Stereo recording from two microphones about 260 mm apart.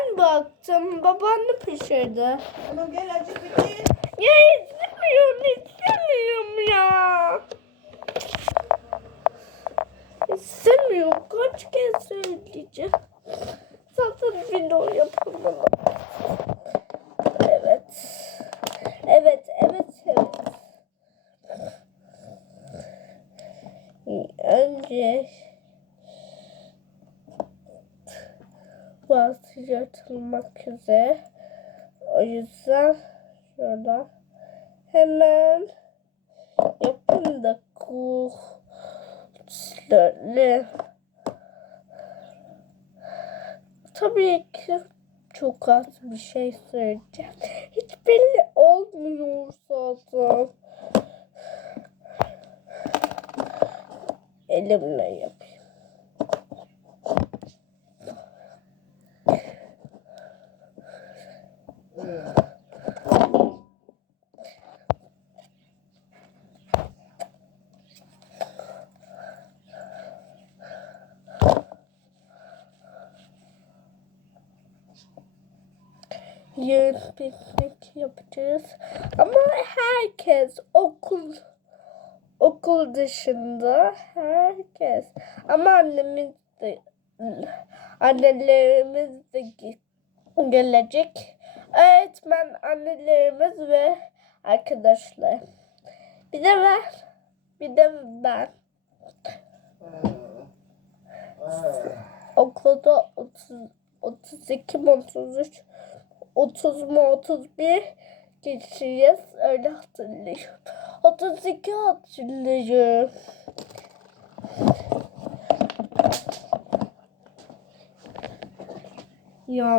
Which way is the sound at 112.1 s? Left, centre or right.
Right.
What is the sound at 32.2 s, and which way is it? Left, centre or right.
Speech, right.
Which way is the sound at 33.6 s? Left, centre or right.
Right.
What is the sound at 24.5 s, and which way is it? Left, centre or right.
Speech, right.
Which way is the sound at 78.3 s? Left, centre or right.
Right.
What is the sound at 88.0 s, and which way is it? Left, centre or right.
A child's voice, right.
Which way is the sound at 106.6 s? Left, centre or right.
Right.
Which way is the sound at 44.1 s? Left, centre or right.
Right.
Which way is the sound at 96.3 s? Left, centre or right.
Right.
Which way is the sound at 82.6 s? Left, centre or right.
Right.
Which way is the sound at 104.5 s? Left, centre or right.
Right.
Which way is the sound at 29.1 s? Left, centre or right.
Right.